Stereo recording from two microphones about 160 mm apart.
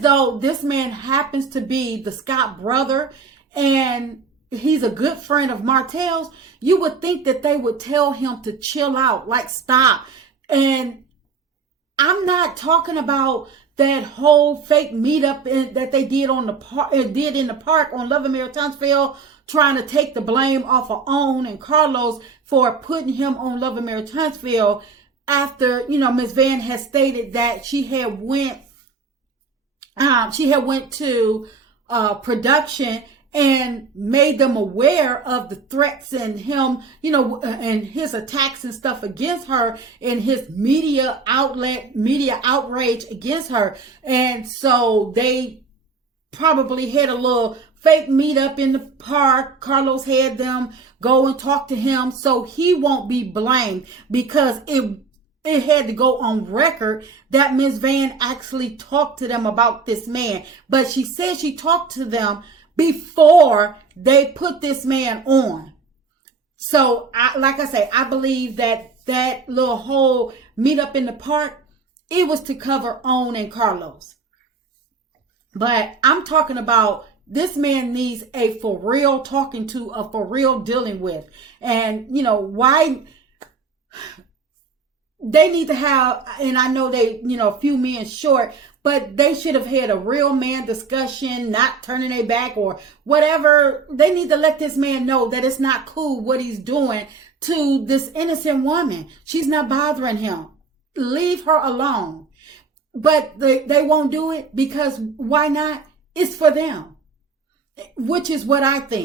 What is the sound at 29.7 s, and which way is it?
A woman's voice, 20° right (ahead or behind).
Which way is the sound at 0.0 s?
20° right (ahead or behind).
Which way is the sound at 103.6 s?
25° right (ahead or behind).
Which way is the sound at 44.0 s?
25° right (ahead or behind).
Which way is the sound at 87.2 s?
30° right (ahead or behind).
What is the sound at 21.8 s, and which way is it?
A woman's voice, 25° right (ahead or behind).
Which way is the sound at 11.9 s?
25° right (ahead or behind).